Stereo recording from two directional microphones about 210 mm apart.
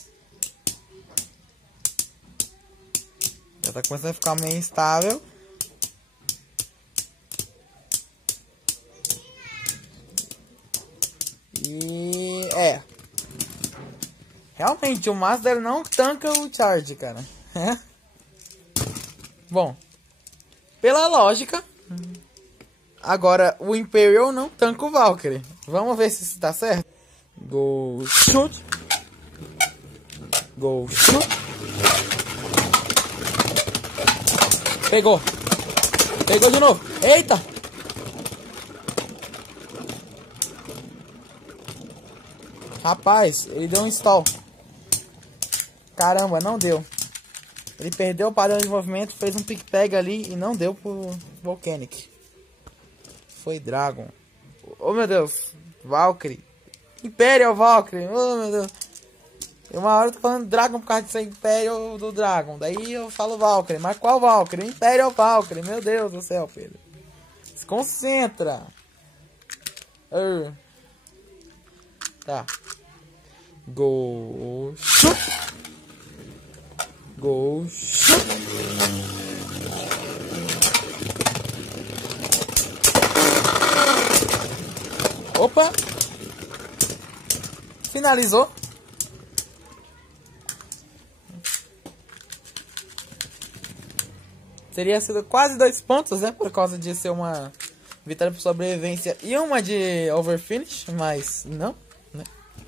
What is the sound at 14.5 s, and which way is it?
Speech, 15° left (ahead or behind).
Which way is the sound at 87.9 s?
20° left (ahead or behind).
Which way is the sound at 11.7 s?
20° left (ahead or behind).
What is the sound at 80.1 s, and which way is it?
Bird, 15° left (ahead or behind).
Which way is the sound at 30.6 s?
10° left (ahead or behind).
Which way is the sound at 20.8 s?
5° left (ahead or behind).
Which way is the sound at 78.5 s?
20° left (ahead or behind).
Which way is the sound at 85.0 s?
25° left (ahead or behind).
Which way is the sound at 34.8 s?
25° left (ahead or behind).